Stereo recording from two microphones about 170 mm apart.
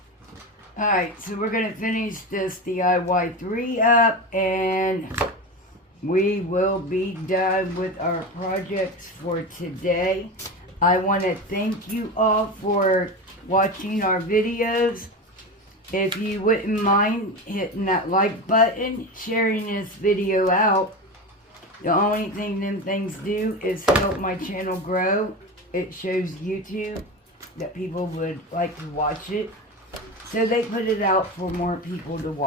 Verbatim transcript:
Alright, so we're going to finish this D I Y three up, and we will be done with our projects for today. I want to thank you all for watching our videos. If you wouldn't mind hitting that like button, sharing this video out. The only thing them things do is help my channel grow. It shows YouTube that people would like to watch it, so they put it out for more people to watch.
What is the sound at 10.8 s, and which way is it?
Speech, 50° left (ahead or behind).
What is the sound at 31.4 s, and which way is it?
Speech, 35° left (ahead or behind).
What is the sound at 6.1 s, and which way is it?
Speech, 50° left (ahead or behind).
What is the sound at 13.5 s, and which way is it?
Speech, 55° left (ahead or behind).